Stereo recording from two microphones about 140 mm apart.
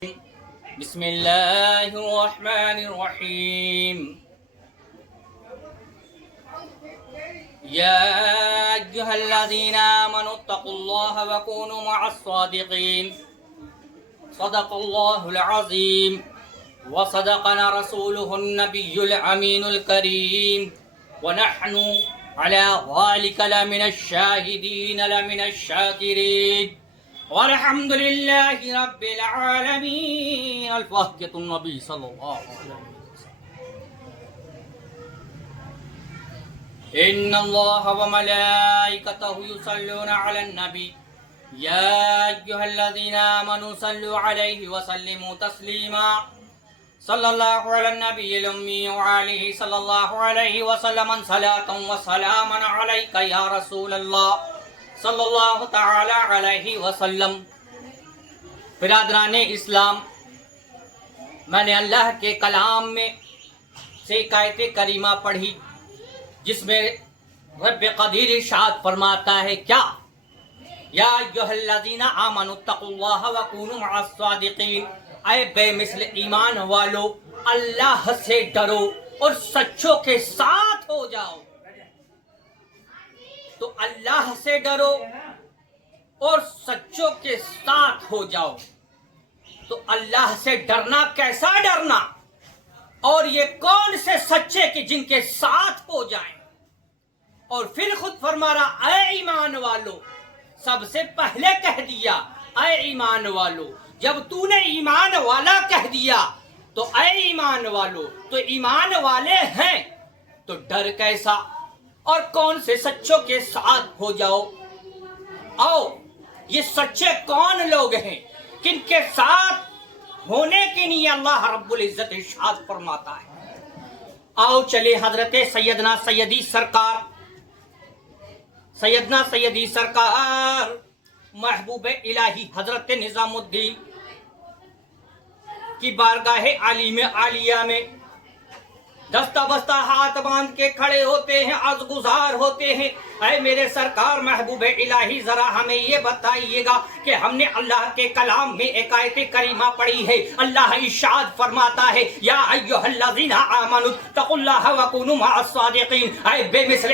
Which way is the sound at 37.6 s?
40° left (ahead or behind).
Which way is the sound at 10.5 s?
5° left (ahead or behind).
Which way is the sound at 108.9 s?
10° left (ahead or behind).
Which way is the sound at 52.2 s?
5° left (ahead or behind).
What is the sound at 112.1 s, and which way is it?
A woman's voice, 10° left (ahead or behind).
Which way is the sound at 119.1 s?
10° left (ahead or behind).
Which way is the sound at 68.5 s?
5° left (ahead or behind).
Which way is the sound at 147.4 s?
15° left (ahead or behind).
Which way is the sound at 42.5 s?
45° left (ahead or behind).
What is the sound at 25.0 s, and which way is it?
Speech, 40° left (ahead or behind).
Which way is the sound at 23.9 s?
40° left (ahead or behind).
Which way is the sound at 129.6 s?
15° left (ahead or behind).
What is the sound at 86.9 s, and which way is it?
Speech, 5° left (ahead or behind).